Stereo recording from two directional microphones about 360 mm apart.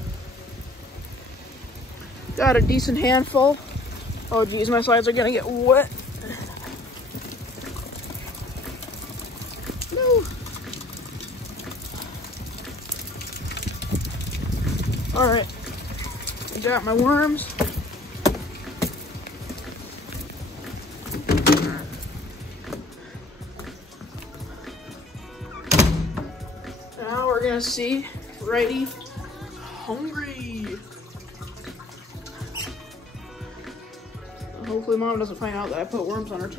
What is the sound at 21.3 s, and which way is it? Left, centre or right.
Door, left.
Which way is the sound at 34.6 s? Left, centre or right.
Centre.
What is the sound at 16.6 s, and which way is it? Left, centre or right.
Speech, centre.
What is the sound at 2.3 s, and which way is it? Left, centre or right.
Speech, centre.